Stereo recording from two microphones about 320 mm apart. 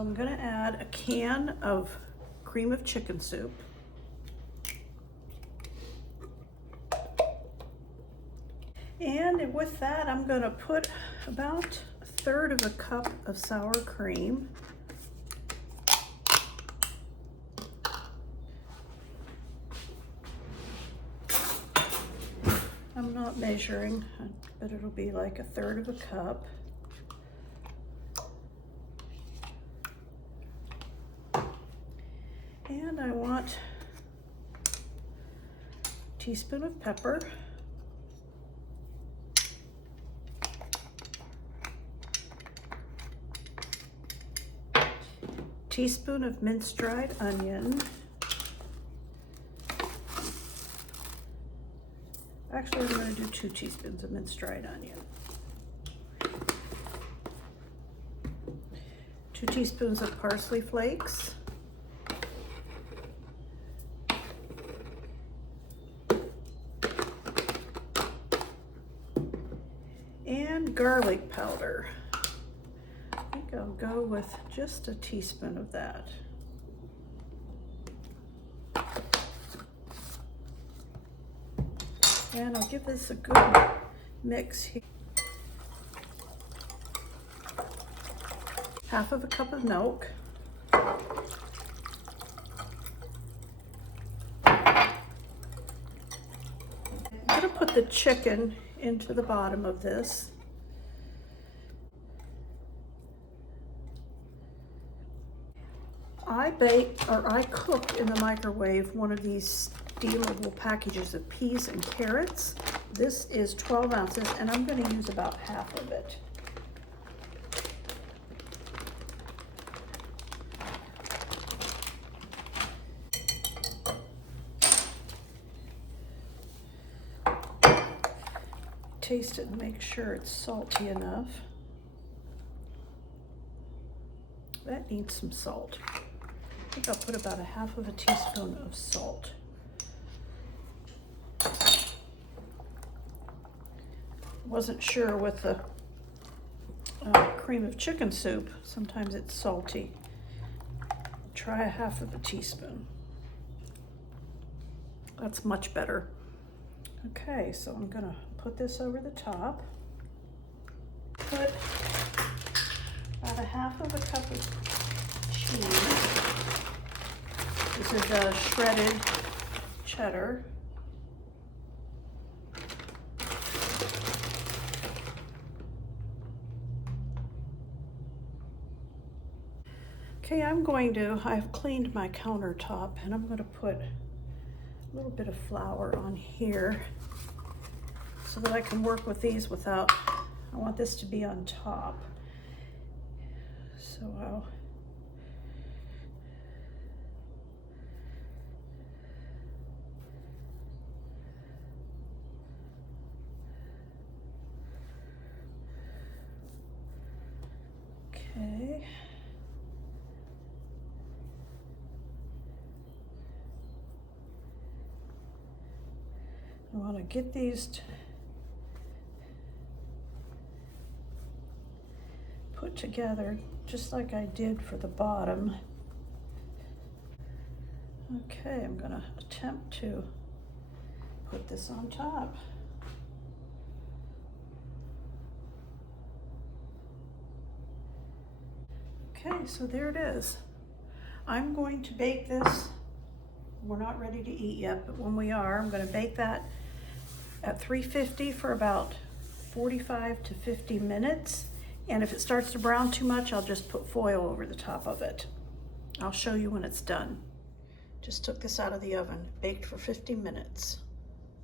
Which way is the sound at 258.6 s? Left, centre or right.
Centre.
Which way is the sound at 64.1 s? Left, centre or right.
Centre.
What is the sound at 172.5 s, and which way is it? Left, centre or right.
Typewriter, centre.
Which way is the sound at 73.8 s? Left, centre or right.
Centre.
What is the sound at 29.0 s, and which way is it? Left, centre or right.
Rub, centre.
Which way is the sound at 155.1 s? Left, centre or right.
Centre.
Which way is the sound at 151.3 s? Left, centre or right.
Centre.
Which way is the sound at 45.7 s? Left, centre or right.
Centre.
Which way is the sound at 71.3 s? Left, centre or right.
Centre.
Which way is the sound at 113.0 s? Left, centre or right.
Centre.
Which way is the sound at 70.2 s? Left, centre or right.
Centre.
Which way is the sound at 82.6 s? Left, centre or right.
Centre.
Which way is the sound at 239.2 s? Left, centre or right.
Centre.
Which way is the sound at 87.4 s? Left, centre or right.
Centre.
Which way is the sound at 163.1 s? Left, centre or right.
Centre.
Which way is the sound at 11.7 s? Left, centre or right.
Centre.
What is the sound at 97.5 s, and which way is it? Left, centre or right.
Speech, centre.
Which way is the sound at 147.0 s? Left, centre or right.
Centre.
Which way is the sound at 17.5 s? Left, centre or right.
Centre.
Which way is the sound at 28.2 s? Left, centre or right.
Centre.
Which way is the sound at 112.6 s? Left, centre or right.
Centre.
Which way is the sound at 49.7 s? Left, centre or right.
Centre.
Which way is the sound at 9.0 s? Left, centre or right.
Centre.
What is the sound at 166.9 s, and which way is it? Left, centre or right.
Crumpling, centre.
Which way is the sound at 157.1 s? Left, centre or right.
Centre.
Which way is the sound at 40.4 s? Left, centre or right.
Centre.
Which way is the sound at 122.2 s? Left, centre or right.
Centre.